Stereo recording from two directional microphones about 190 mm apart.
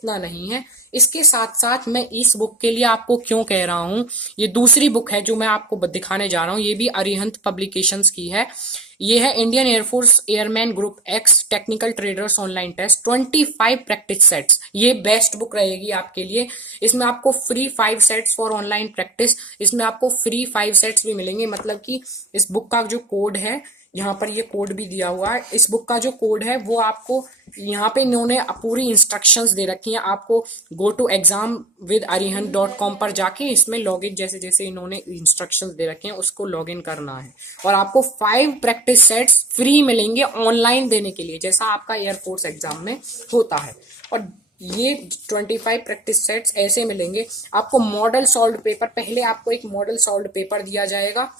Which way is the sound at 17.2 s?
10° left (ahead or behind).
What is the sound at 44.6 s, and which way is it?
Speech, 15° left (ahead or behind).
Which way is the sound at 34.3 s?
10° left (ahead or behind).